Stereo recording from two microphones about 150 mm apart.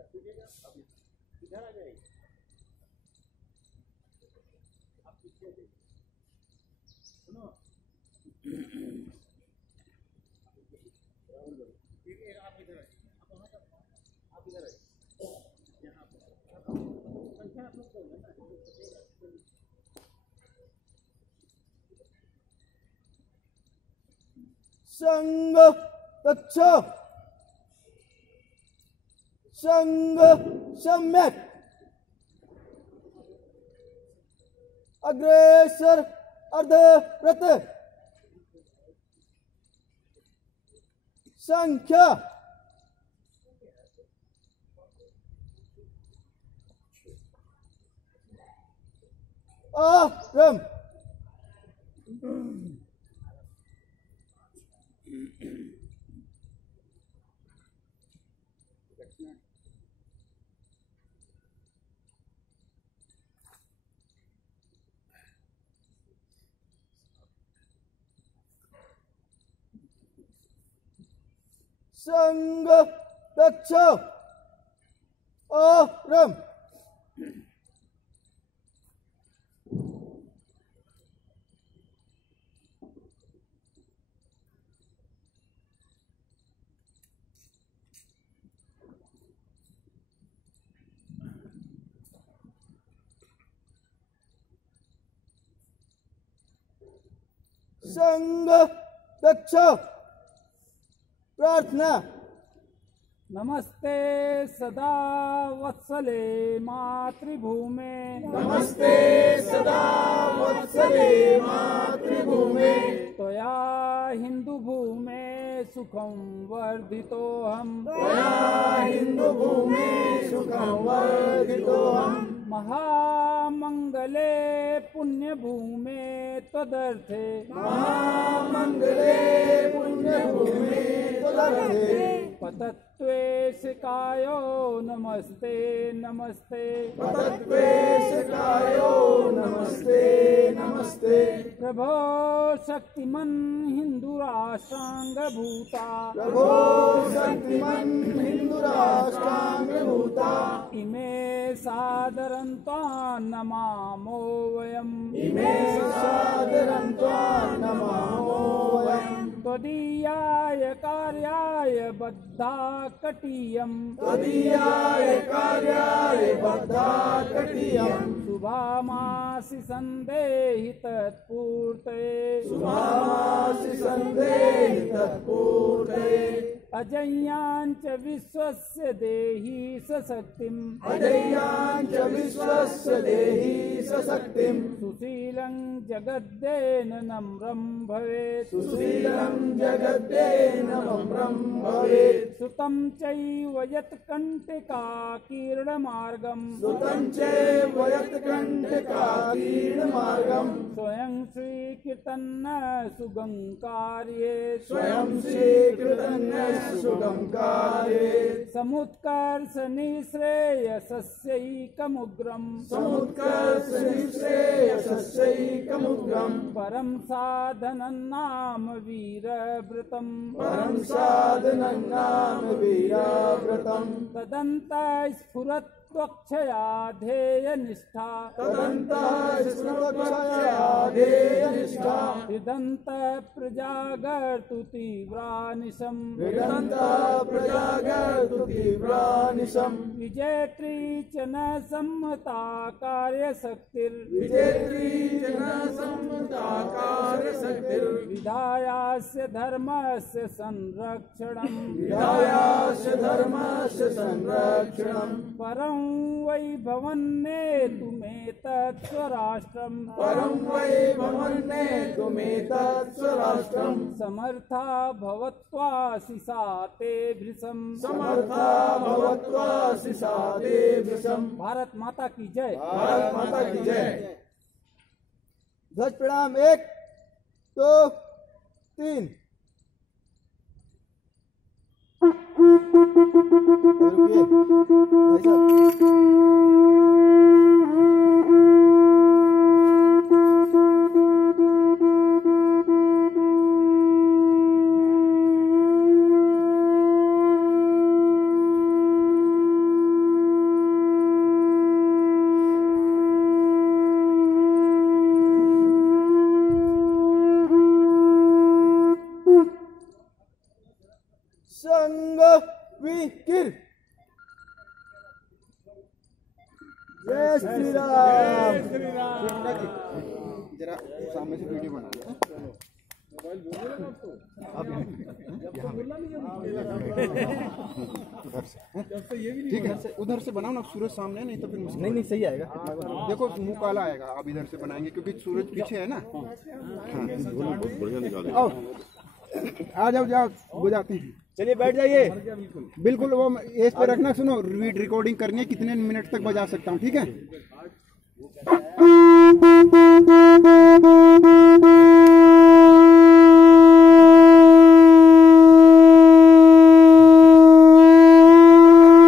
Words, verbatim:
अभी इधर आ जाएगी, आप पीछे देखिए, सुनो ठीक है, आप इधर आइए, आप वहाँ तक आप इधर आइए, यहाँ पर संख्या आप लोग तो है ना, संग तत्सो संग सम्यक अग्रेसर अर्धव्रत संख्या आरम संग तत्सो आरम संग तत्सो प्रार्थना। नमस्ते सदा वत्सले मातृभूमे, नमस्ते सदा वत्सले मातृभूमे, त्वया हिंदू भूमे सुखं वर्धितोऽहं, त्वया हिंदू भूमे सुखं वर्धितोऽहं, महामंगले पुण्यभूमे तदर्थे, महामंगले पुण्यभूमे तदर्थे, पतत्वेशकायो नमस्ते नमस्ते, पतत्वेशकायो नमस्ते नमस्ते, प्रभो शक्तिमन् हिंदुराष्ट्रांगभूता, प्रभो शक्तिमन् हिंदुराष्ट्रांगभूता, इमे सादरन्त्वान् नमामो वयम्, इमे सादरन्त्वान् नमामो वयम्, त्वदीयाय कार्याय बद्धा कटीयम्, त्वदीयाय कार्याय बद्धा कटीयम्, शुभामासि संदेहि तत्पूर्तये, शुभामासि संदेहि तत्पूर्तये, अजय्याञ्च विश्वस्य देहि स अदेयाञ्च विश्वस्य देहि सशक्तिं सुशीलं जगद्देन नम्रं भवेत् सुशीलं जगद्देन नम्रं भवेत् सुतं चैव यत्कण्टकाकीर्णमार्गं सुतं चैव यत्कण्टकाकीर्णमार्गं स्वयं स्वीकृतन्न सुगंकार्ये स्वयं स्वीकृतन्न सुगंकार्ये समुत्कर्ष श्रेयसस्यैकमुग्रं समुत्कर्षश्रेयसस्यैकमुग्रं परं साधनं नाम वीरव्रतं परं साधनं नाम वीरव्रतं तदन्तः स्फुरत् त्वक्षया ध्येय निष्ठा तदन्तः स्फुरत्वक्षया ध्येय निष्ठा हृदन्तः प्रजागर्तु तीव्रानिशं हृदन्तः प्रजागर्तु तीव्रानिशं विजेत्री च न सम्मता कार्यशक्तिर् विजेत्री च न सम्मता कार्यशक्तिर् विधायास्य धर्मस्य संरक्षणं विधायास्य धर्मस्य संरक्षणं परं वैभवन्नेतुमेतत् स्वराष्ट्रं परं वैभवन्नेतुमेतत् स्वराष्ट्रं समर्था भवत्वासि सा ते भृशं समर्था भवत्वासि सा ते भृशं। भारत माता की जय, भारत माता की जय। ध्वज प्रणाम। एक दो तीन। संग विकिर। जय श्री राम। जरा सामने से वीडियो बना लो। मोबाइल बोलने लगा तो अब जब तो बोलना नहीं है उधर से जब से ये भी नहीं ठीक है उधर से बनाओ ना सूरज सामने नहीं तो फिर मुश्किल नहीं नहीं सही आएगा। देखो मुंह काला आएगा। अब इधर से बनाएंगे क्योंकि सूरज पीछे है ना। बढ़िया निकाले। आओ आ जाओ जाओ हो जाते हैं। चलिए बैठ जाइए। बिल्कुल वो एज पे रखना। सुनो वीड रिकॉर्डिंग करनी है कितने मिनट तक बजा सकता हूँ ठीक है।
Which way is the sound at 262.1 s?
20° right (ahead or behind).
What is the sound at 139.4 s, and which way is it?
Choir, 20° right (ahead or behind).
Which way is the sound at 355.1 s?
20° right (ahead or behind).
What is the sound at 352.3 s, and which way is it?
Shofar, centre (ahead or behind).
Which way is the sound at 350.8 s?
25° right (ahead or behind).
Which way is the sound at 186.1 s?
25° left (ahead or behind).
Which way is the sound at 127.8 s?
30° right (ahead or behind).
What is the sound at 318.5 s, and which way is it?
A man's voice, 65° right (ahead or behind).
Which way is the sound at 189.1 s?
25° right (ahead or behind).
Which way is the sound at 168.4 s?
20° left (ahead or behind).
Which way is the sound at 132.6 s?
20° left (ahead or behind).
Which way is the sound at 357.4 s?
25° right (ahead or behind).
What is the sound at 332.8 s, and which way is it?
Speech, 30° right (ahead or behind).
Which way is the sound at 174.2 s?
20° right (ahead or behind).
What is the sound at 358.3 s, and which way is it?
Shofar, 20° right (ahead or behind).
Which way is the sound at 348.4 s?
30° right (ahead or behind).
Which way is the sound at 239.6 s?
25° left (ahead or behind).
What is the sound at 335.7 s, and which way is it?
Speech, 35° right (ahead or behind).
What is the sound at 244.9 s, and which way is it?
Choir, 20° right (ahead or behind).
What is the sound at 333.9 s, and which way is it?
Speech, 20° right (ahead or behind).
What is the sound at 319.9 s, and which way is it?
A man's voice, 35° right (ahead or behind).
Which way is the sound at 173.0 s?
15° right (ahead or behind).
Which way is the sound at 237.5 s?
20° right (ahead or behind).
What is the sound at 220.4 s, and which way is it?
Chant, 20° right (ahead or behind).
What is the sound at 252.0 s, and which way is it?
Chant, 15° right (ahead or behind).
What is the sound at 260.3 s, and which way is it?
Choir, 20° right (ahead or behind).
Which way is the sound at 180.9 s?
20° right (ahead or behind).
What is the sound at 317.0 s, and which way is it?
Speech, 30° left (ahead or behind).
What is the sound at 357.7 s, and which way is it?
Shofar, centre (ahead or behind).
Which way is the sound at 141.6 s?
20° left (ahead or behind).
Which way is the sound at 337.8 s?
20° right (ahead or behind).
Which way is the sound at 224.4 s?
20° left (ahead or behind).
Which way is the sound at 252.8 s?
20° right (ahead or behind).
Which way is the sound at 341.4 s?
10° right (ahead or behind).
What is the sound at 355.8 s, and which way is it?
Shofar, centre (ahead or behind).